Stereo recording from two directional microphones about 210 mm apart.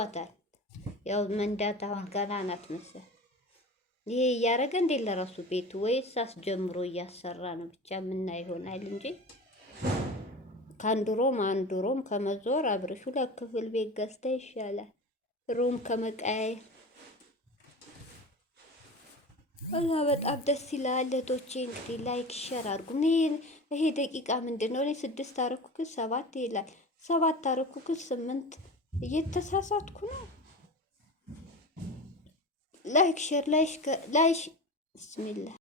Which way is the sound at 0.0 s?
30° left (ahead or behind).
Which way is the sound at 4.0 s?
30° left (ahead or behind).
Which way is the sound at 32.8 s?
35° left (ahead or behind).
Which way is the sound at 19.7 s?
30° left (ahead or behind).